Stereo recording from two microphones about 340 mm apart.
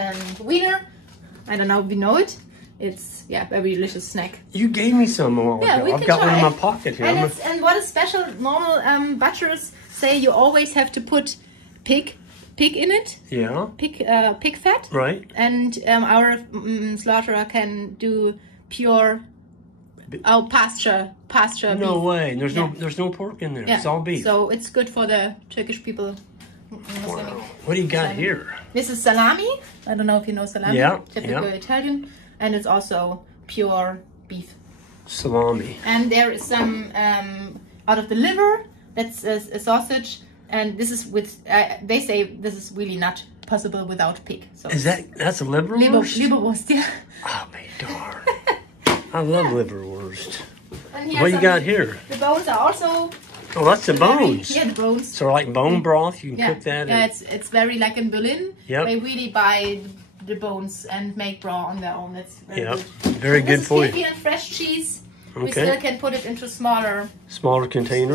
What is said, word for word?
And wiener, I don't know if you know it. It's, yeah, very delicious snack. You gave me some a while ago. Yeah, we I've can got try. one in my pocket here. And, it's, and what is special, normal um, butchers say you always have to put pig pig in it. Yeah. Pig, uh, pig fat. Right. And um, our um, slaughterer can do pure oh, pasture pasture No beef. way. There's yeah. no there's no pork in there. Yeah. It's all beef. So it's good for the Turkish people. Wow. What do you got salami. here? This is salami. I don't know if you know salami. Yeah. Typical yeah. Italian. And it's also pure beef. Salami. And there is some um, out of the liver. That's a, a sausage. And this is with, uh, they say this is really not possible without pig. So is that, that's a liverwurst? Liverwurst, yeah. Oh, my darn. I love yeah. liverwurst. What do you got here? The bones are also... Oh, that's the bones. Yeah, the bones. So like bone broth, you can yeah. cook that. Yeah, it's, it's very like in Berlin. Yep. They really buy the bones and make broth on their own. That's very yep. good. Very good for you. And fresh cheese. Okay. We still can put it into smaller... Smaller containers.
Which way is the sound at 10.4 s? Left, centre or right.
Centre.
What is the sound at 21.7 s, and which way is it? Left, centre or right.
Speech, centre.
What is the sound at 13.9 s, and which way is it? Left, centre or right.
A woman's voice, centre.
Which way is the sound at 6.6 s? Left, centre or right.
Centre.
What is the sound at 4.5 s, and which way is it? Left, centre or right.
A woman's voice, centre.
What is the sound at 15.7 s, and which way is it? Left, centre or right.
A woman's voice, centre.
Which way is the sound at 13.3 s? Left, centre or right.
Centre.